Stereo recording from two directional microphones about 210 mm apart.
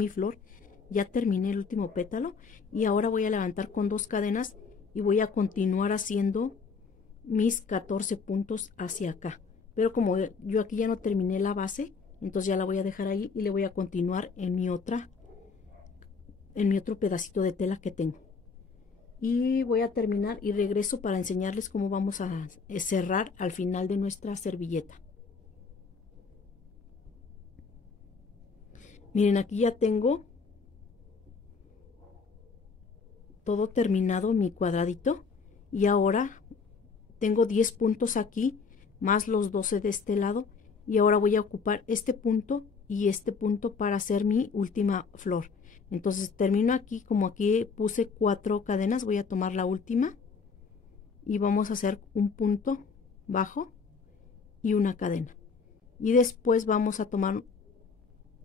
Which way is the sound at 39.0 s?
40° left (ahead or behind).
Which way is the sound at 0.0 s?
40° left (ahead or behind).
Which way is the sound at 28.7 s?
35° left (ahead or behind).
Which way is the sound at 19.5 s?
45° left (ahead or behind).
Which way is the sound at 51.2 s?
40° left (ahead or behind).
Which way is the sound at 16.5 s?
40° left (ahead or behind).